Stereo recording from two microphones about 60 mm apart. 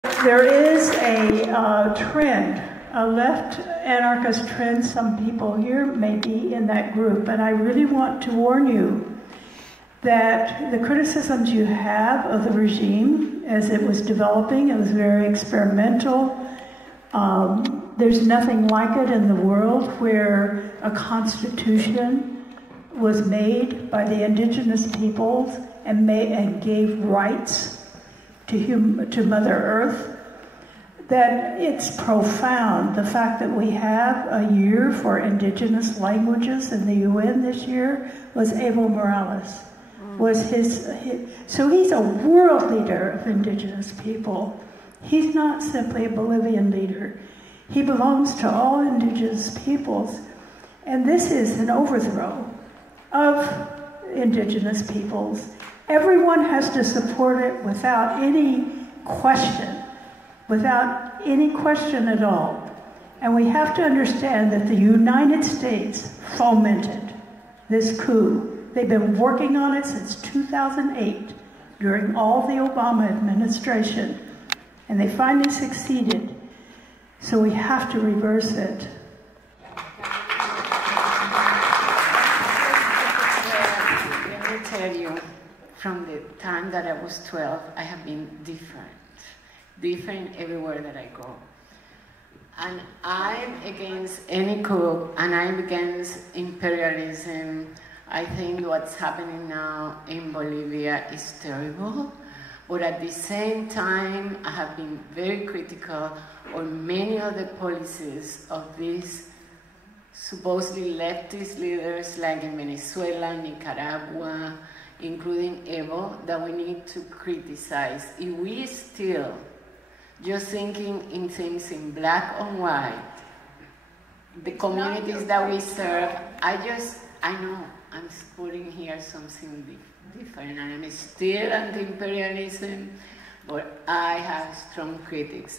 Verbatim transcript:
There is a uh, trend, a left anarchist trend. Some people here may be in that group, but I really want to warn you that the criticisms you have of the regime as it was developing, it was very experimental. Um, there's nothing like it in the world where a constitution was made by the indigenous peoples and, made, and gave rights to, hum, to Mother Earth, that it's profound. The fact that we have a year for indigenous languages in the U N this year was Evo Morales. Was his, his, so he's a world leader of indigenous people. He's not simply a Bolivian leader. He belongs to all indigenous peoples. And this is an overthrow of indigenous peoples. Everyone has to support it without any question, without any question at all. And we have to understand that the United States fomented this coup. They've been working on it since two thousand eight, during all the Obama administration, and they finally succeeded. So we have to reverse it. Let me tell you, from the time that I was twelve, I have been different, different everywhere that I go. And I'm against any coup, and I'm against imperialism. I think what's happening now in Bolivia is terrible, but at the same time, I have been very critical on many of the policies of these supposedly leftist leaders like in Venezuela, Nicaragua, including Evo, that we need to criticize. If we still just thinking in things in black and white, the communities that we serve, I just, I know, I'm putting here something different, and I'm still anti-imperialism, but I have strong critics.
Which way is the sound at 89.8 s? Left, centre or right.
Right.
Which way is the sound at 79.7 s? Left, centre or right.
Centre.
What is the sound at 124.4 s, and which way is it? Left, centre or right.
A woman's voice, right.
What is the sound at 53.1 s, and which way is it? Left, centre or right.
A woman's voice, right.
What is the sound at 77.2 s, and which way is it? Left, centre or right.
A man's voice, right.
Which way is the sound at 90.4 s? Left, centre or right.
Right.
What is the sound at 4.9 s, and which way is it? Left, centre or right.
A woman's voice, right.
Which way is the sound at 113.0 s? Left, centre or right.
Right.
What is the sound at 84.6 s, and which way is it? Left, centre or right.
A woman's voice, right.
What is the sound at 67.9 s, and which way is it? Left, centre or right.
A man's voice, right.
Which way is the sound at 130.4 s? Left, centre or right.
Right.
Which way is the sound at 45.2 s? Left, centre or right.
Right.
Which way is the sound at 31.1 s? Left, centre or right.
Right.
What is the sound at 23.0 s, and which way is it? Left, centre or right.
A woman's voice, right.